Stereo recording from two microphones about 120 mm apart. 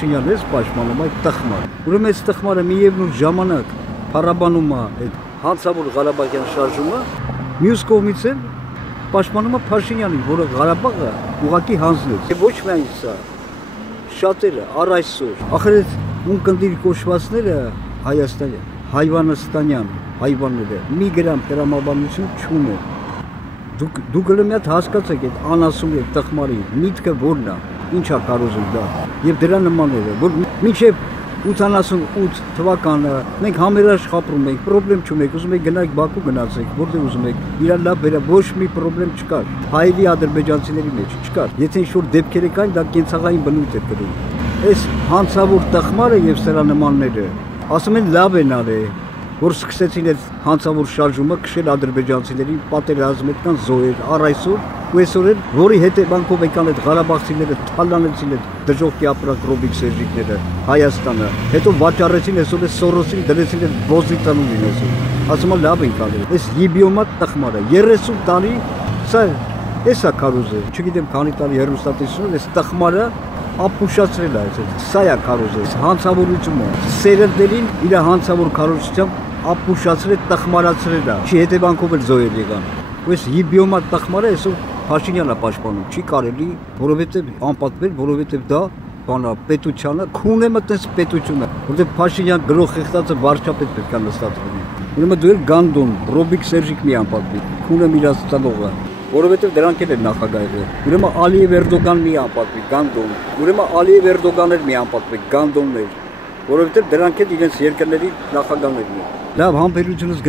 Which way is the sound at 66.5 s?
10° left (ahead or behind).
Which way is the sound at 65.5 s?
5° left (ahead or behind).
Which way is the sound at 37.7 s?
5° left (ahead or behind).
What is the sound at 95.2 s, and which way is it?
Speech, 15° right (ahead or behind).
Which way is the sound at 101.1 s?
15° right (ahead or behind).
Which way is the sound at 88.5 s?
5° right (ahead or behind).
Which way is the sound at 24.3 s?
10° left (ahead or behind).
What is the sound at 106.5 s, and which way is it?
Speech, 15° right (ahead or behind).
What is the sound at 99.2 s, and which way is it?
Speech, 20° right (ahead or behind).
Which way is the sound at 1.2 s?
Centre (ahead or behind).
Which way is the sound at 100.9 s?
25° right (ahead or behind).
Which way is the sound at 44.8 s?
10° left (ahead or behind).